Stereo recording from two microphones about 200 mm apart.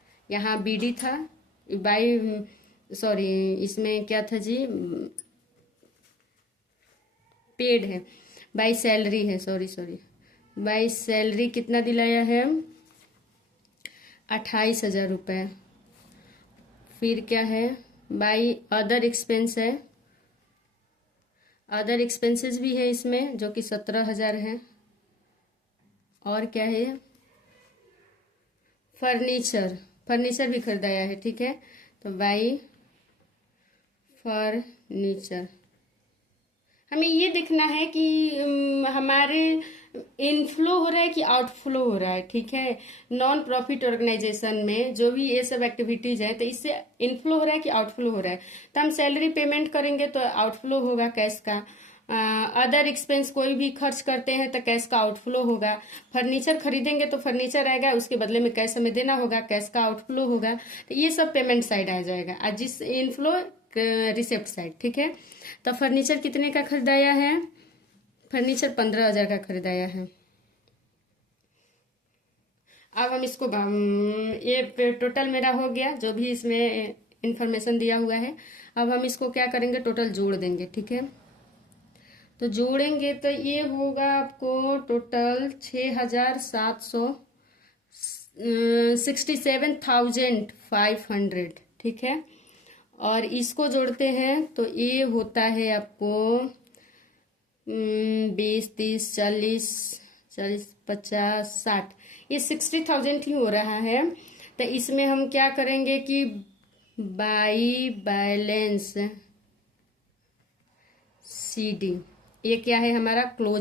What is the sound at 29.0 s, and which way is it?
A woman's voice, 40° left (ahead or behind).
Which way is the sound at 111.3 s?
45° left (ahead or behind).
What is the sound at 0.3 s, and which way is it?
A woman's voice, 45° left (ahead or behind).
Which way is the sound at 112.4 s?
45° left (ahead or behind).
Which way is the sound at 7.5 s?
50° left (ahead or behind).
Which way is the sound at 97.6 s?
40° left (ahead or behind).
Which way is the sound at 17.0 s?
45° left (ahead or behind).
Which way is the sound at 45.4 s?
40° left (ahead or behind).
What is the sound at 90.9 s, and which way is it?
Speech, 45° left (ahead or behind).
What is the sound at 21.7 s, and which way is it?
A woman's voice, 45° left (ahead or behind).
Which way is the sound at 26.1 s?
50° left (ahead or behind).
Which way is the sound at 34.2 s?
45° left (ahead or behind).